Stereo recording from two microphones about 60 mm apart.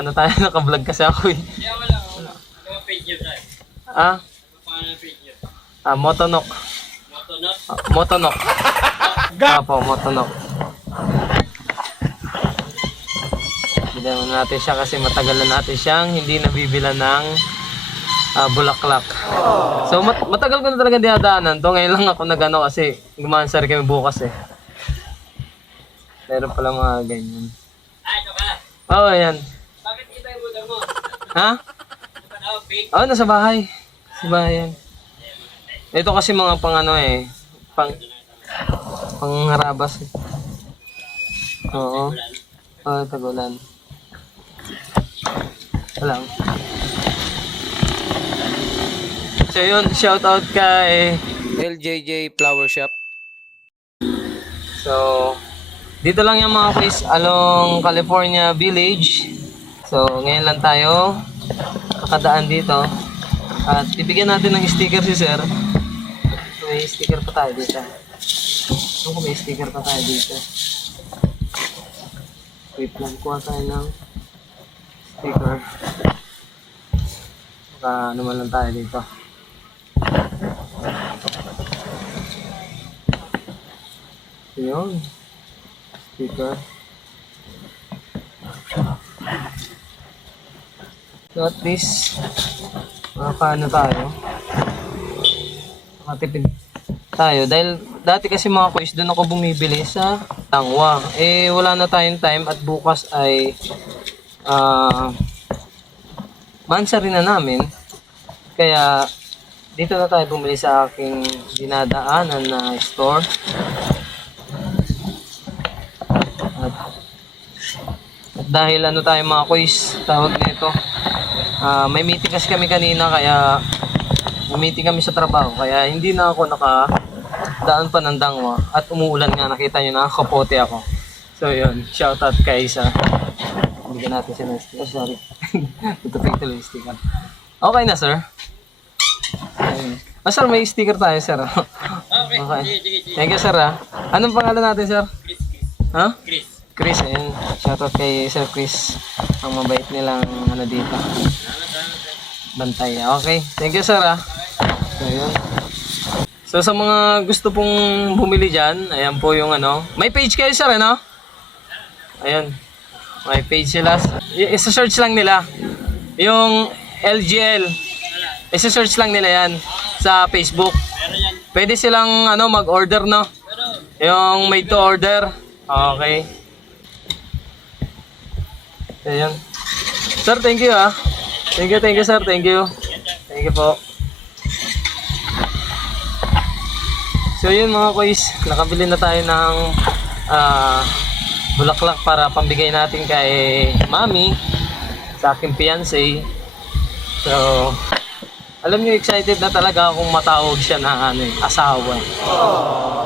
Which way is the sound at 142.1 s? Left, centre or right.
Centre.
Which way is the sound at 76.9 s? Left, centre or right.
Centre.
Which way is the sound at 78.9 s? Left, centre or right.
Centre.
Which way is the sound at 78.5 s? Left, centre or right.
Centre.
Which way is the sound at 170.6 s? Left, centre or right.
Centre.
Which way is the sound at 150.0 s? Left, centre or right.
Centre.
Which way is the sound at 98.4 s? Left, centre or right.
Right.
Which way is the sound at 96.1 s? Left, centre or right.
Right.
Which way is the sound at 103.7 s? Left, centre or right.
Centre.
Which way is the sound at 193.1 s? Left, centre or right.
Centre.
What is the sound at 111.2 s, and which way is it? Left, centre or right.
Speech, centre.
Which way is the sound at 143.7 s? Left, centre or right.
Centre.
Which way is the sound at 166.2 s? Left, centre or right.
Centre.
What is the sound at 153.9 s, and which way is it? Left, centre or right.
Speech, right.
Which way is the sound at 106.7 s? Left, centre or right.
Centre.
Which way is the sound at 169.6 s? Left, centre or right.
Centre.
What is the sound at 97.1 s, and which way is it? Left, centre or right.
Speech, centre.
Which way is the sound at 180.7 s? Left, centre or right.
Centre.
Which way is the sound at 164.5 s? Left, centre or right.
Centre.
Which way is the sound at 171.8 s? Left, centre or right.
Centre.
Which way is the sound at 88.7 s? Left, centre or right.
Centre.